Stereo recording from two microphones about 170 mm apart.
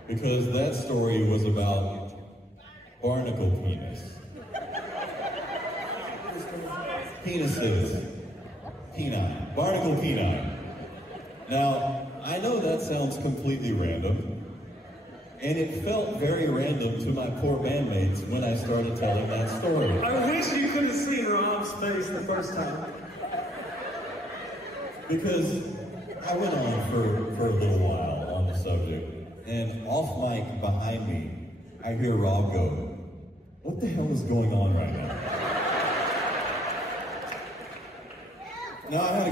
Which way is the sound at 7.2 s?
65° left (ahead or behind).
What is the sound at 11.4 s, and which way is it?
A man's voice, 65° left (ahead or behind).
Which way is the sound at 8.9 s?
65° left (ahead or behind).